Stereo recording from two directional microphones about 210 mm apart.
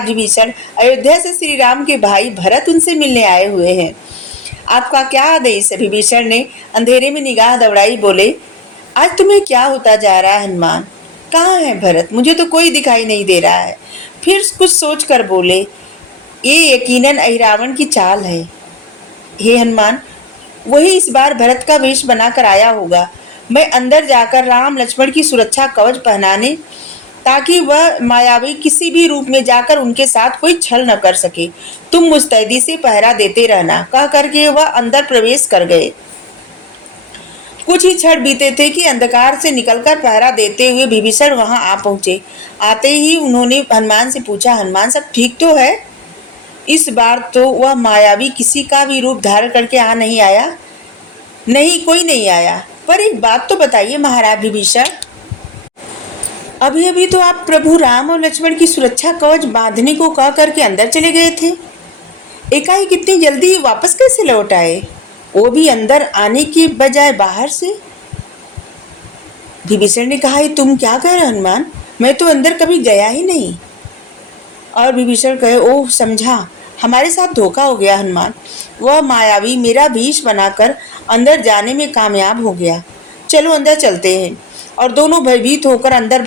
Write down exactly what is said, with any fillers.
विभीषण अयोध्या से श्री राम के भाई भरत उनसे मिलने आए हुए हैं, आपका क्या आदेश है? विभीषण ने अंधेरे में निगाह दौड़ाई, बोले, आज तुम्हें क्या होता जा रहा है हनुमान? कहाँ है भरत? मुझे तो कोई दिखाई नहीं दे रहा है। फिर कुछ सोच कर बोले, ये यकीनन अहिरावण की चाल है। हे हनुमान, वही इस बार भरत का वेश बनाकर आया होगा। मैं अंदर जाकर राम लक्ष्मण की सुरक्षा कवच पहनाने, ताकि वह मायावी किसी भी रूप में जाकर उनके साथ कोई छल न कर सके। तुम मुस्तैदी से पहरा देते रहना, कह करके वह अंदर प्रवेश कर गए। कुछ ही क्षण बीते थे कि अंधकार से निकलकर पहरा देते हुए विभीषण वहां आ पहुंचे। आते ही उन्होंने हनुमान से पूछा, हनुमान सब ठीक तो है? इस बार तो वह मायावी किसी का भी रूप धारण करके आ नहीं आया। नहीं, कोई नहीं आया। पर एक बात तो बताइए महाराज विभीषण, अभी अभी तो आप प्रभु राम और लक्ष्मण की सुरक्षा कवच बांधने को कह करके अंदर चले गए थे, एकाएक इतनी जल्दी वापस कैसे लौट आए, वो भी अंदर आने के बजाय बाहर से? विभीषण ने कहा, तुम क्या कह रहे हनुमान? मैं तो अंदर कभी गया ही नहीं। और विभीषण कहे, ओह समझा, हमारे साथ धोखा हो गया हनुमान। वह मायावी मेरा वेश बनाकर अंदर जाने में कामयाब हो गया। चलो अंदर चलते हैं। और दोनों भयभीत होकर अंदर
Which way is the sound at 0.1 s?
30° left (ahead or behind).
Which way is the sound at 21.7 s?
35° left (ahead or behind).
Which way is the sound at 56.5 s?
35° left (ahead or behind).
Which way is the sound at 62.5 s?
35° left (ahead or behind).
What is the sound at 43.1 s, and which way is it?
A woman's voice, 35° left (ahead or behind).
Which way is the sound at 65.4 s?
35° left (ahead or behind).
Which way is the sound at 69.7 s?
35° left (ahead or behind).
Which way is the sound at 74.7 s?
35° left (ahead or behind).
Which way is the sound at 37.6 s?
35° left (ahead or behind).